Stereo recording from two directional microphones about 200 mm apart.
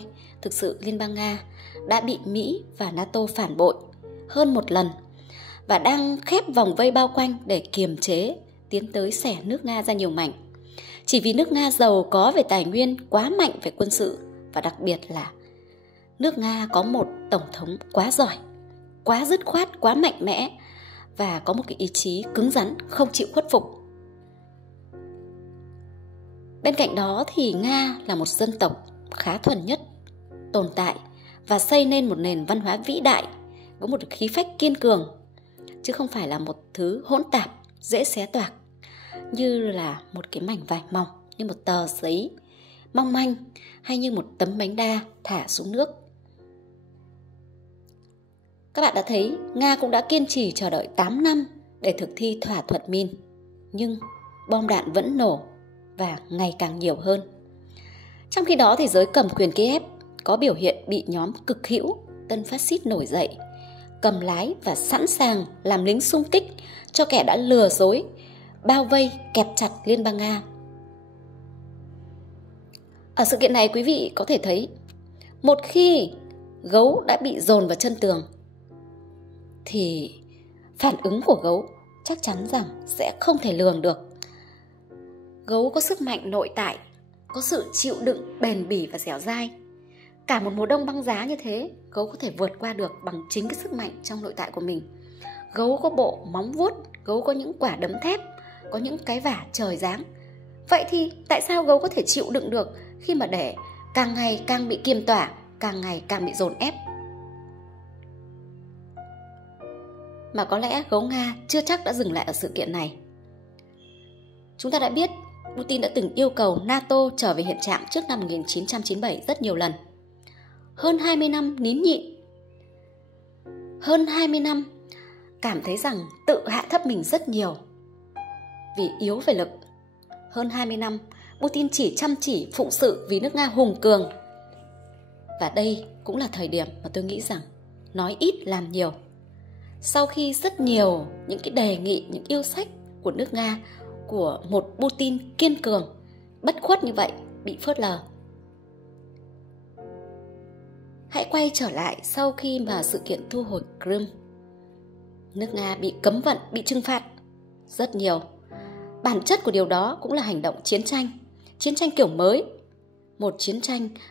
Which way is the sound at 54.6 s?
30° left (ahead or behind).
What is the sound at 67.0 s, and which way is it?
A woman's voice, 25° left (ahead or behind).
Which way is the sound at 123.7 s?
20° left (ahead or behind).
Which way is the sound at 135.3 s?
25° left (ahead or behind).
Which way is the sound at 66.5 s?
55° left (ahead or behind).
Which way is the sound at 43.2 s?
30° left (ahead or behind).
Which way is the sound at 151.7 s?
15° left (ahead or behind).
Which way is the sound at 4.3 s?
30° left (ahead or behind).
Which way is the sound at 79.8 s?
50° left (ahead or behind).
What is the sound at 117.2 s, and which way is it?
A woman's voice, 20° left (ahead or behind).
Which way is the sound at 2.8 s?
25° left (ahead or behind).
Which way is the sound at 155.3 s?
20° left (ahead or behind).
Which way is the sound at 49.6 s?
30° left (ahead or behind).